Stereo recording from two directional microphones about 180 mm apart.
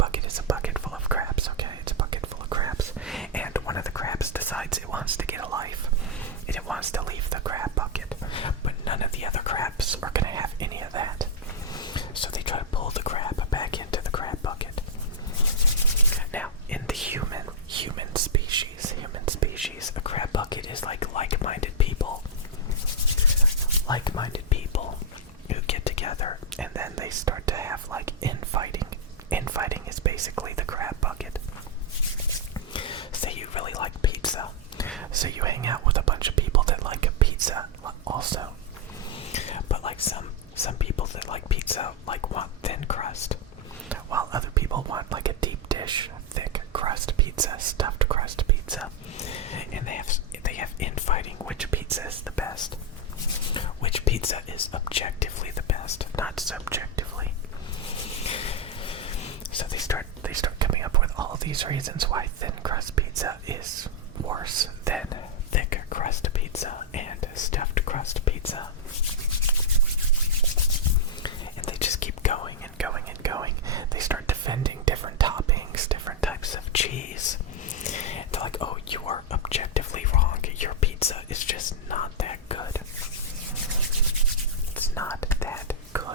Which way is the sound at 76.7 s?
40° left (ahead or behind).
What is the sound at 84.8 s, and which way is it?
Whispering, 10° left (ahead or behind).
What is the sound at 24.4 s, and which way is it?
Whispering, 35° left (ahead or behind).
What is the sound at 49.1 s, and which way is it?
Whispering, 35° left (ahead or behind).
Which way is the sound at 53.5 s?
30° left (ahead or behind).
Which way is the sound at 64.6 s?
15° right (ahead or behind).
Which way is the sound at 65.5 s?
50° left (ahead or behind).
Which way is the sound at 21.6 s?
30° left (ahead or behind).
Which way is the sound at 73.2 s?
20° right (ahead or behind).